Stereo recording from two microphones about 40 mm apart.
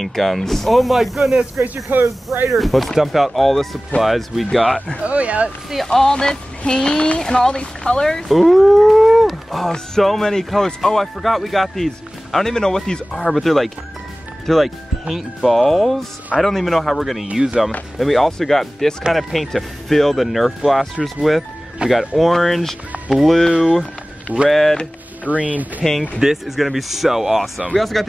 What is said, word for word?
guns. Oh my goodness, Grace, your color is brighter. Let's dump out all the supplies we got. Oh yeah, let's see all this paint and all these colors. Ooh, oh, so many colors. Oh, I forgot we got these. I don't even know what these are, but they're like, they're like paint balls. I don't even know how we're gonna use them. Then we also got this kind of paint to fill the Nerf blasters with. We got orange, blue, red, green, pink. This is gonna be so awesome. We also got this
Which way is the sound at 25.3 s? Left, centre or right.
Right.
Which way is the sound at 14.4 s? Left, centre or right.
Centre.